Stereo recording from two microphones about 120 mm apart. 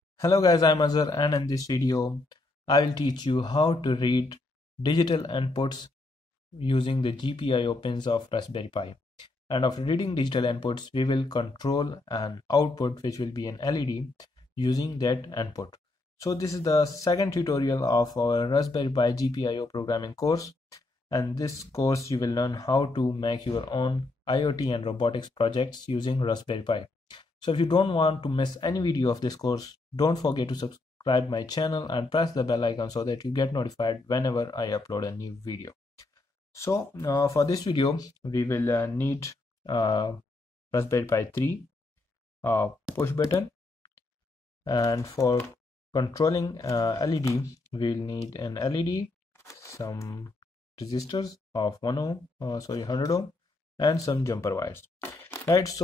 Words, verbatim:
Hello guys, I'm Azhar, and in this video I will teach you how to read digital inputs using the G P I O pins of Raspberry Pi. And after reading digital inputs, we will control an output which will be an L E D using that input. So this is the second tutorial of our Raspberry Pi G P I O programming course, and this course you will learn how to make your own IoT and robotics projects using Raspberry Pi. So if you don't want to miss any video of this course, don't forget to subscribe my channel and press the bell icon so that you get notified whenever I upload a new video. So uh, for this video, we will uh, need uh, Raspberry Pi three uh, push button, and for controlling uh, L E D, we will need an L E D, some resistors of one ohm, uh, sorry one hundred ohm, and some jumper wires. Right. So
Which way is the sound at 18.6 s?
35° left (ahead or behind).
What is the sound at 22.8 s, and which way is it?
Speech, 40° left (ahead or behind).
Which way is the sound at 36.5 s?
20° left (ahead or behind).